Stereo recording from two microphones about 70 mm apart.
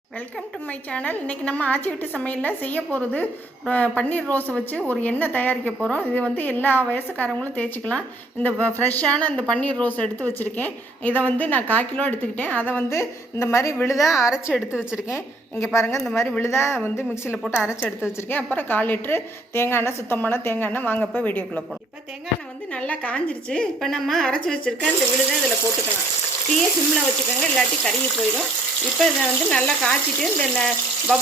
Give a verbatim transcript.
Welcome to my channel. இன்றைக்கி நம்ம ஆச்சி வீட்டு சமையலில் செய்ய போகிறது பன்னீர் ரோஸை வச்சு ஒரு எண்ணெய் தயாரிக்க போகிறோம். இது வந்து எல்லா வயசுக்காரங்களும் தேய்ச்சிக்கலாம். இந்த ஃப்ரெஷ்ஷான இந்த பன்னீர் ரோஸ் எடுத்து வச்சுருக்கேன். இதை வந்து நான் கால் கிலோ எடுத்துக்கிட்டேன். அதை வந்து இந்த மாதிரி விழுதாக அரைச்சி எடுத்து வச்சுருக்கேன். இங்கே பாருங்கள், இந்த மாதிரி விழுதாக வந்து மிக்சியில் போட்டு அரைச்சி எடுத்து வச்சுருக்கேன். அப்புறம் கால் லிட்ரு தேங்காய் எண்ணெய், சுத்தமான தேங்காய் எண்ணெய். வாங்கப்போ வீடியோக்குள்ளே போகணும். இப்போ தேங்காய் எண்ணெய் வந்து நல்லா காஞ்சிருச்சு. இப்போ நம்ம அரைச்சி வச்சுருக்கேன் இந்த விழுதை இதில் போட்டுக்கலாம். தீயை சிம்மில் வச்சுக்கோங்க, இல்லாட்டி கருகி போயிடும். இப்போ இதை வந்து நல்லா காய்ச்சிட்டு இந்த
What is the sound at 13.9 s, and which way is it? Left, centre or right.
A woman's voice, centre.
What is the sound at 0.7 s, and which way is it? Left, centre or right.
Speech, left.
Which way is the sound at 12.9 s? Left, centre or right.
Left.